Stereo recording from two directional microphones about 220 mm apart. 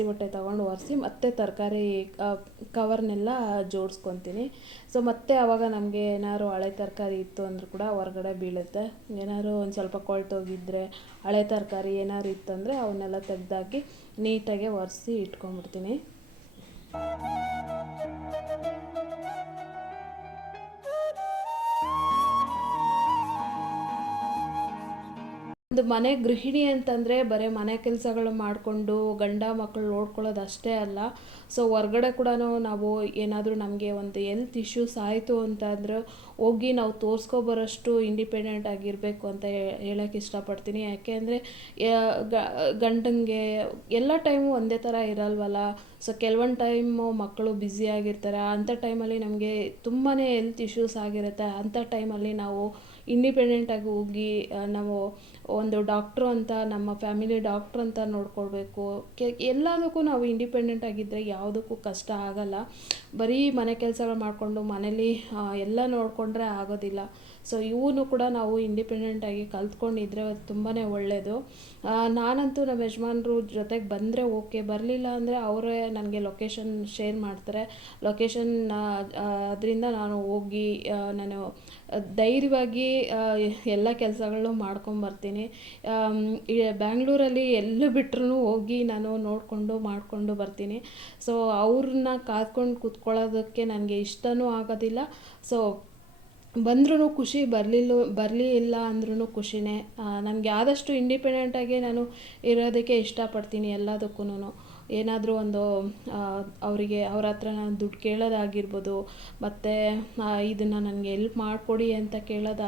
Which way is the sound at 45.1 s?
25° right (ahead or behind).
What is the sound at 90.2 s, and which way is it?
Speech, 25° right (ahead or behind).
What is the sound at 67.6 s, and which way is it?
Speech, 25° right (ahead or behind).